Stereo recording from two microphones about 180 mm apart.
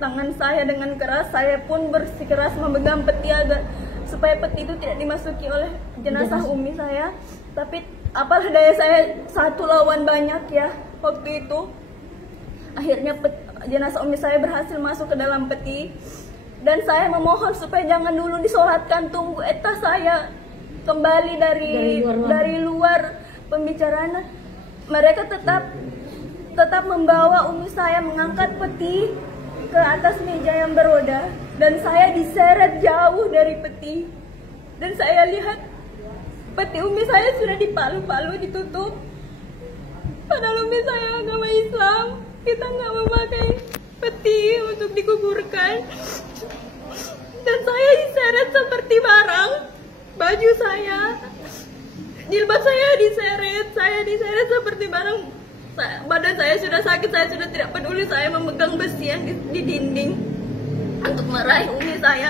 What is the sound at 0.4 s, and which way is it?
A woman's voice, 15° right (ahead or behind).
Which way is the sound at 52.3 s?
Centre (ahead or behind).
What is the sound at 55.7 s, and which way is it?
A woman's voice, 5° right (ahead or behind).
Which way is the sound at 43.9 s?
Centre (ahead or behind).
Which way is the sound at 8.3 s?
15° right (ahead or behind).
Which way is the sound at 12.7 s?
15° right (ahead or behind).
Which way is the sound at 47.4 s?
Centre (ahead or behind).